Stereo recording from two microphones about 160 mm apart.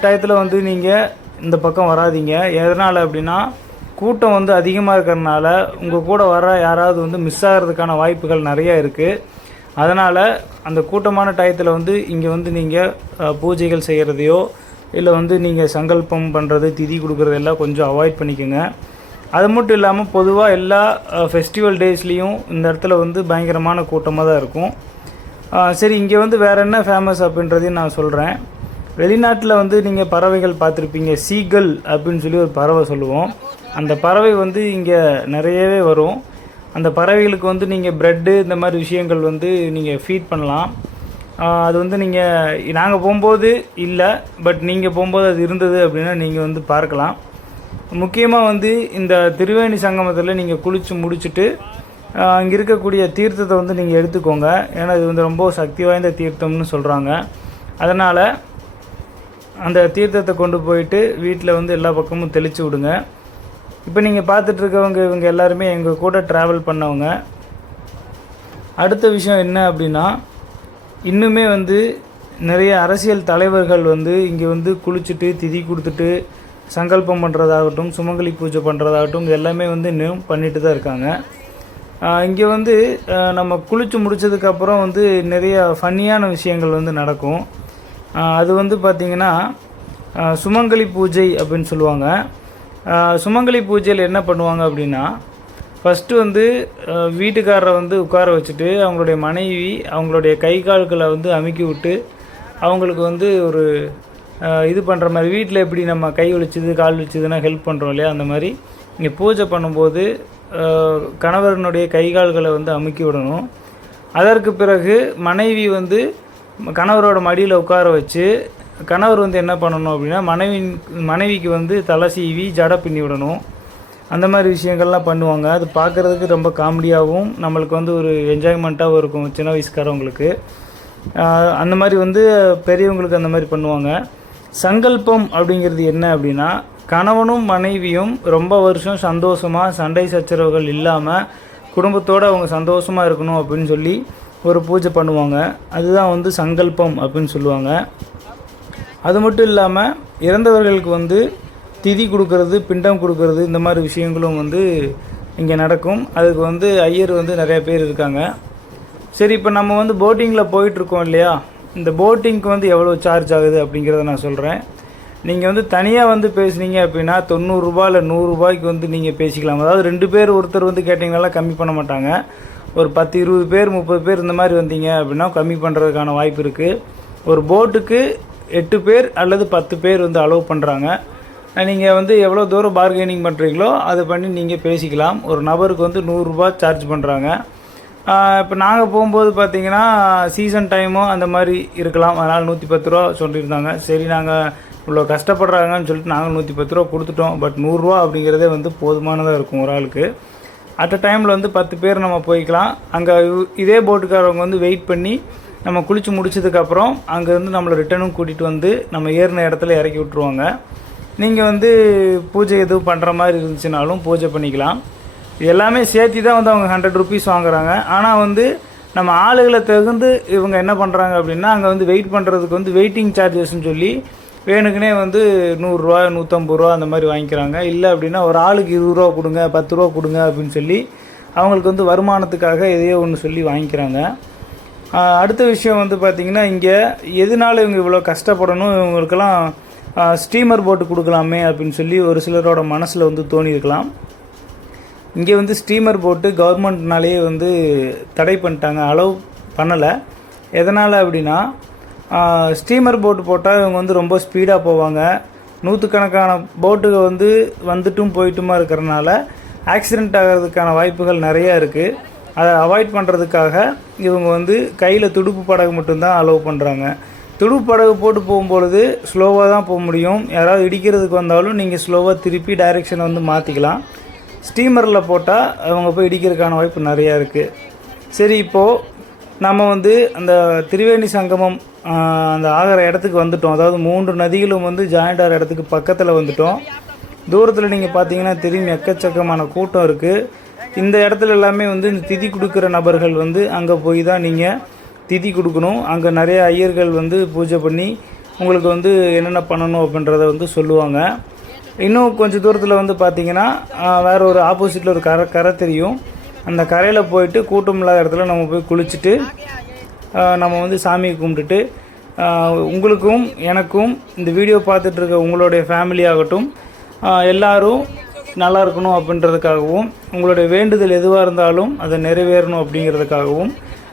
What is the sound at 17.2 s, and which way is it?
A man's voice, 5° left (ahead or behind).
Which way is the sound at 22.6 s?
15° left (ahead or behind).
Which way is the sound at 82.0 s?
15° left (ahead or behind).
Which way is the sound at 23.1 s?
15° left (ahead or behind).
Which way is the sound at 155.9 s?
10° left (ahead or behind).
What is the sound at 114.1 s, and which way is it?
Speech, 5° left (ahead or behind).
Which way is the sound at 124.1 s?
20° left (ahead or behind).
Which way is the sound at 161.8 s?
Centre (ahead or behind).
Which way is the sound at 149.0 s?
20° left (ahead or behind).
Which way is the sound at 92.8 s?
15° left (ahead or behind).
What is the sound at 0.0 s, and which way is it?
A man's voice, 15° left (ahead or behind).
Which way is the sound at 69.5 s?
25° left (ahead or behind).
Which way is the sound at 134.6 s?
25° left (ahead or behind).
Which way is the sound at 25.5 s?
15° left (ahead or behind).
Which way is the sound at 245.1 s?
20° left (ahead or behind).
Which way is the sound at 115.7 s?
Centre (ahead or behind).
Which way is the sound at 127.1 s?
10° left (ahead or behind).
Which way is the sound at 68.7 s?
25° left (ahead or behind).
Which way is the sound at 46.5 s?
15° left (ahead or behind).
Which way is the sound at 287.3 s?
15° left (ahead or behind).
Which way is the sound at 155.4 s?
20° left (ahead or behind).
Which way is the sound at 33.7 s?
5° left (ahead or behind).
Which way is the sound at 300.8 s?
10° left (ahead or behind).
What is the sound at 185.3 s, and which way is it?
Speech, 5° left (ahead or behind).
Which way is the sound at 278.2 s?
20° left (ahead or behind).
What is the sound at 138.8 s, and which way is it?
Speech, 10° left (ahead or behind).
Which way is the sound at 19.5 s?
10° left (ahead or behind).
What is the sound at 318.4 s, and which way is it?
A man's voice, 10° right (ahead or behind).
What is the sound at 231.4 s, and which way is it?
Speech, 15° left (ahead or behind).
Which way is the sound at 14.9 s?
25° left (ahead or behind).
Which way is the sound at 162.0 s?
10° left (ahead or behind).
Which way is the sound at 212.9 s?
5° left (ahead or behind).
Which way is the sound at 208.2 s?
5° left (ahead or behind).